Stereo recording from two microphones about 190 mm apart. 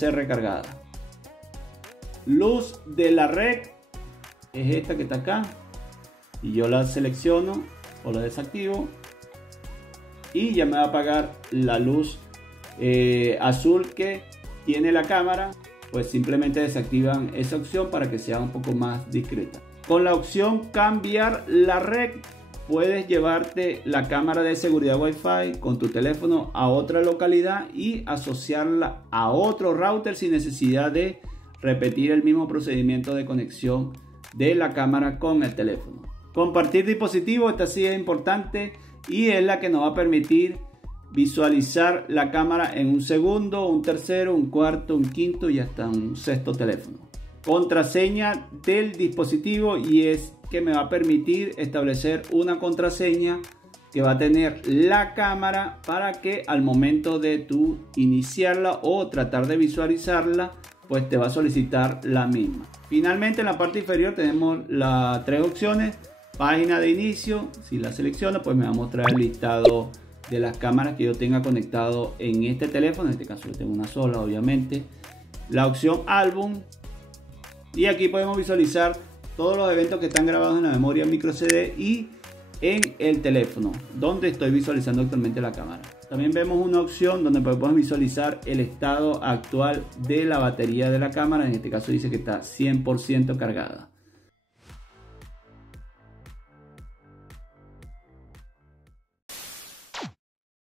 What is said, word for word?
ser recargada. Luz de la red es esta que está acá, y yo la selecciono o la desactivo y ya me va a apagar la luz eh, azul que tiene la cámara. Pues simplemente desactivan esa opción para que sea un poco más discreta. Con la opción cambiar la red, puedes llevarte la cámara de seguridad Wi-Fi con tu teléfono a otra localidad y asociarla a otro router sin necesidad de repetir el mismo procedimiento de conexión de la cámara con el teléfono. Compartir dispositivo, esta sí es importante y es la que nos va a permitir visualizar la cámara en un segundo, un tercero, un cuarto, un quinto y hasta un sexto teléfono. Contraseña del dispositivo, y es que me va a permitir establecer una contraseña que va a tener la cámara para que al momento de tú iniciarla o tratar de visualizarla, pues te va a solicitar la misma. Finalmente, en la parte inferior tenemos las tres opciones. Página de inicio, si la selecciono, pues me va a mostrar el listado de las cámaras que yo tenga conectado en este teléfono. En este caso yo tengo una sola, obviamente. La opción álbum, y aquí podemos visualizar todos los eventos que están grabados en la memoria micro C D y en el teléfono donde estoy visualizando actualmente la cámara. También vemos una opción donde podemos visualizar el estado actual de la batería de la cámara. En este caso dice que está cien por ciento cargada.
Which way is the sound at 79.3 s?
15° left (ahead or behind).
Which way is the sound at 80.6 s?
20° left (ahead or behind).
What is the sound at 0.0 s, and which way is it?
Speech, 5° left (ahead or behind).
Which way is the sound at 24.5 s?
15° left (ahead or behind).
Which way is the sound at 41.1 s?
5° left (ahead or behind).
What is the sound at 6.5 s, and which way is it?
Speech, 5° left (ahead or behind).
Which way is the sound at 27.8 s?
5° left (ahead or behind).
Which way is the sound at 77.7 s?
Centre (ahead or behind).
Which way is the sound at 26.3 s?
5° right (ahead or behind).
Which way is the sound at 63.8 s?
15° left (ahead or behind).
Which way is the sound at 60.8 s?
5° left (ahead or behind).